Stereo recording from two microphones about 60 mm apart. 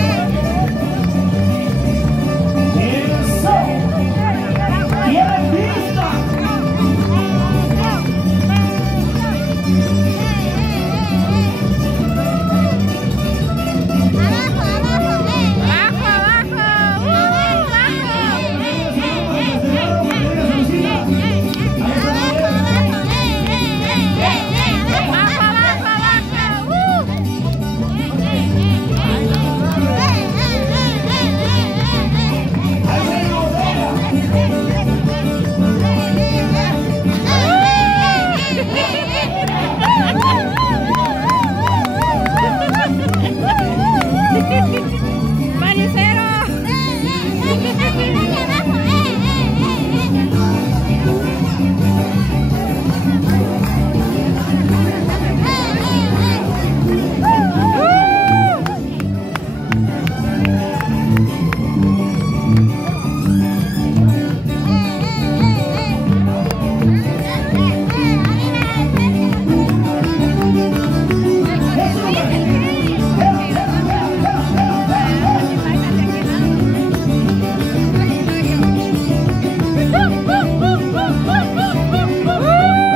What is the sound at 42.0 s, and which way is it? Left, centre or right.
Music, centre.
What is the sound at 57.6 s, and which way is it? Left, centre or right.
Music, right.